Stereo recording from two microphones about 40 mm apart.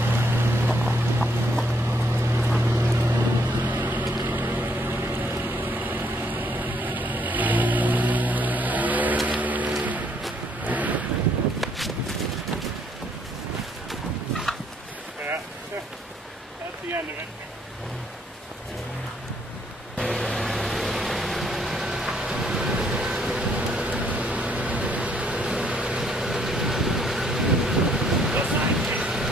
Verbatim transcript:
That's the end of it.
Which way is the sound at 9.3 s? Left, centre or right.
Right.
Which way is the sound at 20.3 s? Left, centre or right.
Centre.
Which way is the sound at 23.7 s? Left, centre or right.
Right.